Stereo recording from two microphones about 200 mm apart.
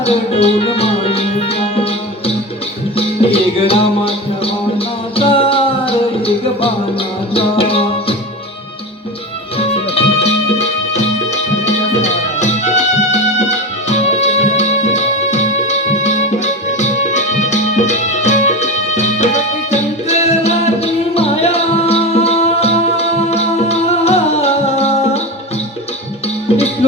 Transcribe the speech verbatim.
डोल मानता एक रामाचा मानाचा एक बाणाचा शंकराची माया विष्णू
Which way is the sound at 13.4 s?
35° left (ahead or behind).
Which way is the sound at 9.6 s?
30° left (ahead or behind).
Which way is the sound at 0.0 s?
30° left (ahead or behind).